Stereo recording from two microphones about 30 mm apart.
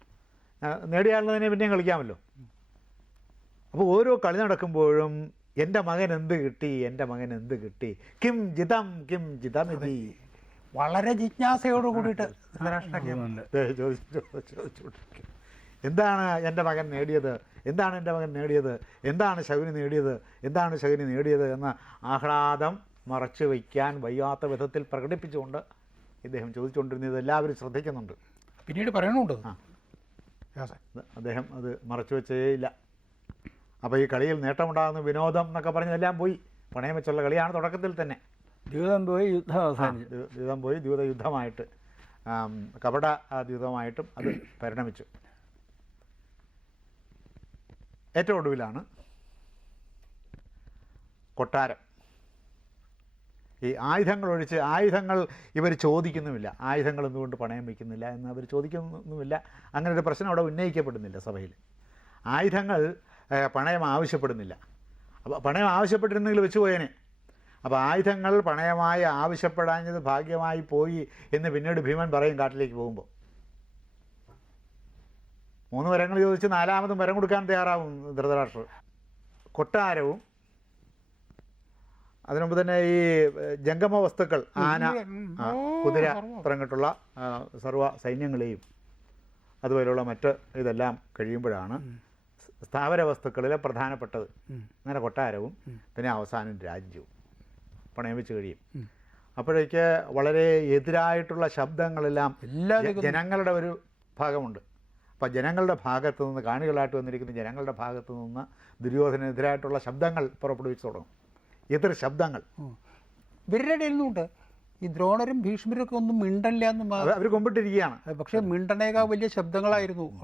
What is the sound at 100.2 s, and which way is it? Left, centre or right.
A man's voice, left.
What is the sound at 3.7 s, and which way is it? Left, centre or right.
A man's voice, left.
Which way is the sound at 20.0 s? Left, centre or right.
Left.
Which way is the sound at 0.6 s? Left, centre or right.
Left.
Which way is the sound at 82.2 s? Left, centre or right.
Left.